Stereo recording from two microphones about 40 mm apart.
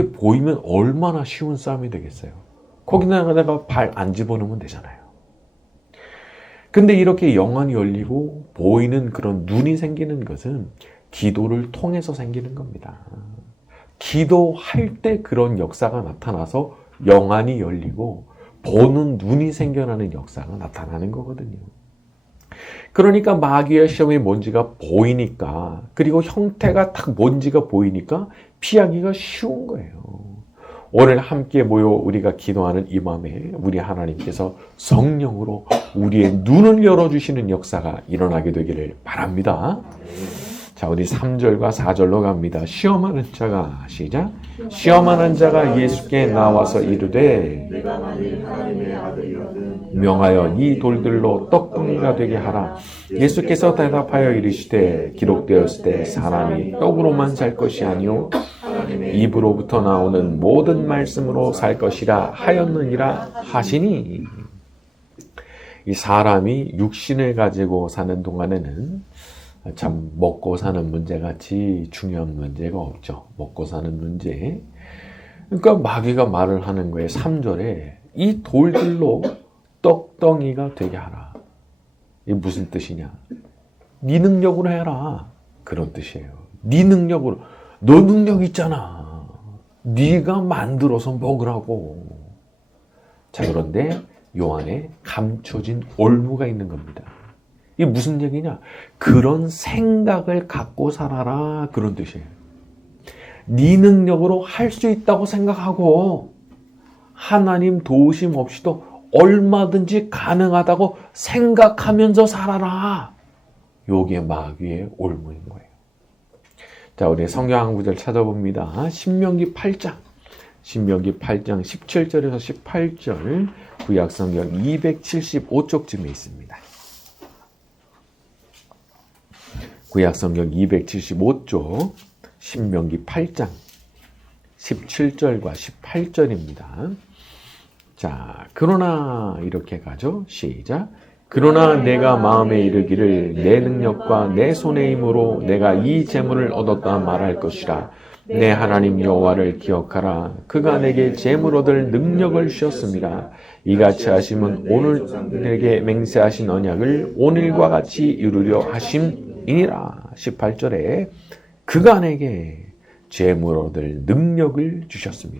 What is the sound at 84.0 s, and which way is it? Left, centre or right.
Speech, centre.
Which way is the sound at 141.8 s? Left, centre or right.
Centre.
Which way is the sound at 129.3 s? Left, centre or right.
Centre.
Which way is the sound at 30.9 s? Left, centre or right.
Centre.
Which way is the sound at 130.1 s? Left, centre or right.
Centre.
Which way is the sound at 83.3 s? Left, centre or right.
Centre.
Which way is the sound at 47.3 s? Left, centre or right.
Centre.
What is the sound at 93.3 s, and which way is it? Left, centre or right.
Speech, centre.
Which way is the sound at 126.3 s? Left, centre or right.
Centre.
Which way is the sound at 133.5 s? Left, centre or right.
Centre.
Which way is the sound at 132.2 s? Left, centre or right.
Centre.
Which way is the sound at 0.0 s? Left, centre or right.
Centre.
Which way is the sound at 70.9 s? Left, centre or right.
Centre.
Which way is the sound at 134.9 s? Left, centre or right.
Centre.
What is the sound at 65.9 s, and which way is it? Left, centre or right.
Speech, centre.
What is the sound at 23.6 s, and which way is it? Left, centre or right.
Speech, centre.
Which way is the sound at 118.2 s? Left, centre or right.
Centre.